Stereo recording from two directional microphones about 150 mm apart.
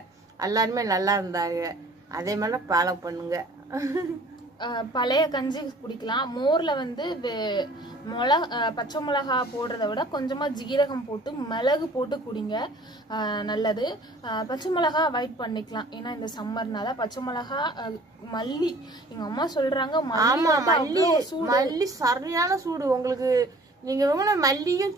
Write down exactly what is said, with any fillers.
எல்லாருமே நல்லா இருந்தாங்க. அதே மாதிரி ஃபாலோ பண்ணுங்க. பழைய கஞ்சி குடிக்கலாம். மோர்ல வந்து மிளகா பச்சை மிளகா போடுறத விட கொஞ்சமா ஜீரகம் போட்டு மிளகு போட்டு குடிங்க, நல்லது. பச்சை மிளகா அவாய்ட் பண்ணிக்கலாம், ஏன்னா இந்த சம்மர்னால. பச்சை மிளகா, மல்லி, எங்க அம்மா சொல்றாங்க மல்லி மல்லி சரியான சூடு உங்களுக்கு. நீங்க மல்லியும்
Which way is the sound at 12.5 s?
30° left (ahead or behind).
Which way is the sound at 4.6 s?
30° left (ahead or behind).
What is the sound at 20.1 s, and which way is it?
A woman's voice, 20° right (ahead or behind).